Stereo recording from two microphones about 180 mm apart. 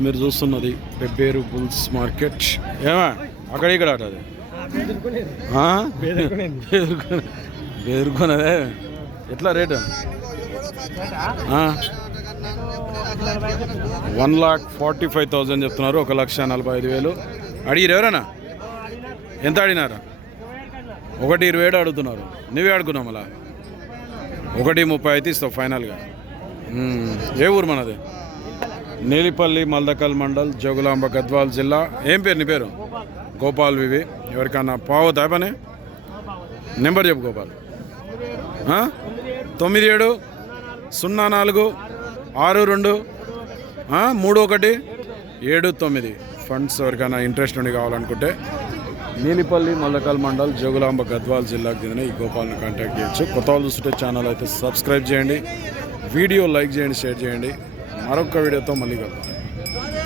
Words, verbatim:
మీరు చూస్తున్నది Pebbair bulls market. ఏమా అక్కడ ఇక్కడ అది బెదురుకున్నదే ఎట్లా rate? One lock forty five thousand చెప్తున్నారు. ఒక లక్ష నలభై ఐదు వేలు అడిగిరు. ఎవరైనా ఎంత అడిగినారా? ఒకటి ఇరవై ఏడు అడుగుతున్నారు. నువ్వే అడుగున్నావు మళ్ళా ఒకటి ముప్పై అయితే ఇస్తావు ఫైనల్గా. ఏ ఊరు మనది? నీలిపల్లి, మల్దకల్ మండల్, జోగులాంబ, గద్వాల్ జిల్లా. ఏం పేరు నీ పేరు? గోపాల్ వివి. ఎవరికన్నా పావుతా పని? నెంబర్ చెప్పు గోపాల్. తొమ్మిది ఏడు సున్నా నాలుగు ఆరు రెండు మూడు ఒకటి ఏడు తొమ్మిది. ఫండ్స్ ఎవరికైనా ఇంట్రెస్ట్ ఉండి కావాలనుకుంటే నీలిపల్లి, మల్దకల్ మండల్, జోగులాంబ, గద్వాల్ జిల్లాకు చెందిన ఈ గోపాల్ని కాంటాక్ట్ చేయొచ్చు. కొత్త వాళ్ళు చూస్తుంటే ఛానల్ అయితే సబ్స్క్రైబ్ చేయండి, వీడియో లైక్ చేయండి, షేర్ చేయండి. మరొక వీడియోతో మళ్ళీ కలుద్దాం.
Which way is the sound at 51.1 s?
10° right (ahead or behind).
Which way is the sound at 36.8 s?
15° right (ahead or behind).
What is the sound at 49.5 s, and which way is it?
A man's voice, 20° right (ahead or behind).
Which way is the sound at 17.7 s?
Centre (ahead or behind).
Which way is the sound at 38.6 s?
15° right (ahead or behind).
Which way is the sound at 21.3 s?
5° right (ahead or behind).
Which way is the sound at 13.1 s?
50° left (ahead or behind).